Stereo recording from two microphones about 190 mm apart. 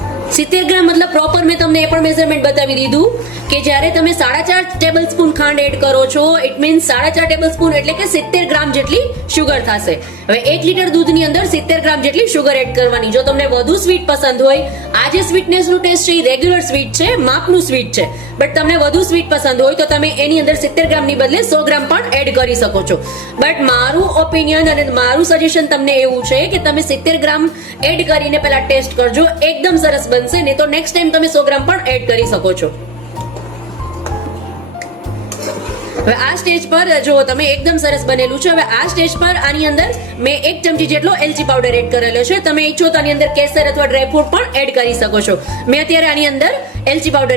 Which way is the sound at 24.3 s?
55° right (ahead or behind).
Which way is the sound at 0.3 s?
55° right (ahead or behind).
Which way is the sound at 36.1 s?
55° right (ahead or behind).